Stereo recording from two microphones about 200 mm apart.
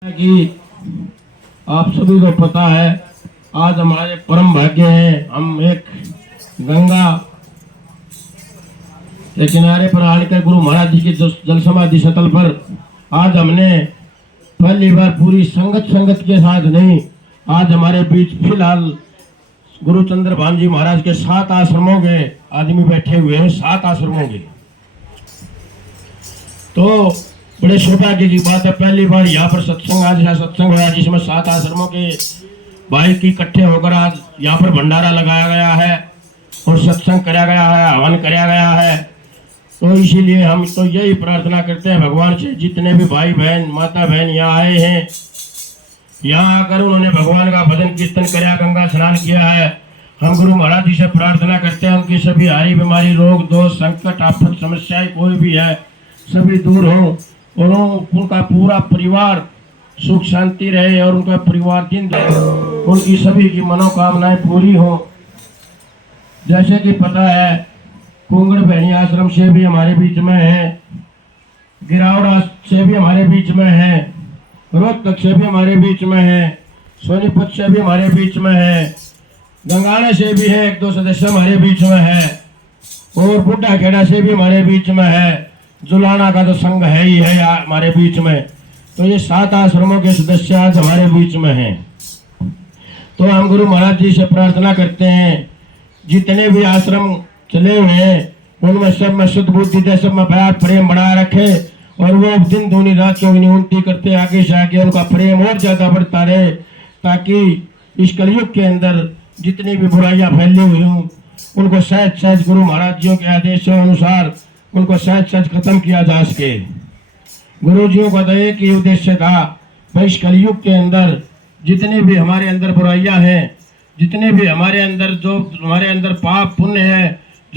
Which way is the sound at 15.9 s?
25° right (ahead or behind).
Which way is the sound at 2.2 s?
25° right (ahead or behind).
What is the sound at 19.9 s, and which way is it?
A man's voice, 35° right (ahead or behind).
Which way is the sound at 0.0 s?
25° right (ahead or behind).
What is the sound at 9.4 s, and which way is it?
Speech, 25° right (ahead or behind).